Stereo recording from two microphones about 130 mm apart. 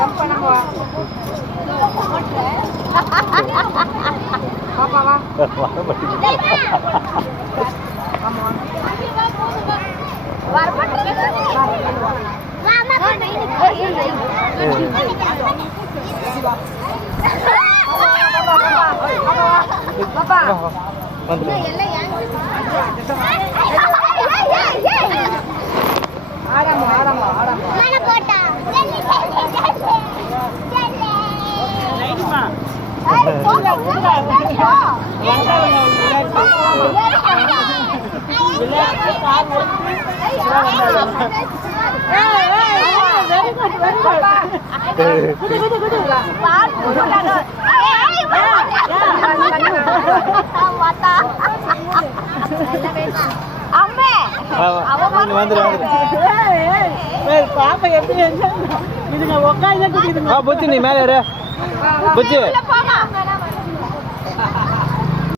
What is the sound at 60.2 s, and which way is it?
Speech, 40° right (ahead or behind).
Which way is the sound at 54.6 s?
40° right (ahead or behind).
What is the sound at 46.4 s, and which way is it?
Speech, 5° right (ahead or behind).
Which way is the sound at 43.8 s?
25° right (ahead or behind).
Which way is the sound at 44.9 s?
35° right (ahead or behind).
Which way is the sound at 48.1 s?
Centre (ahead or behind).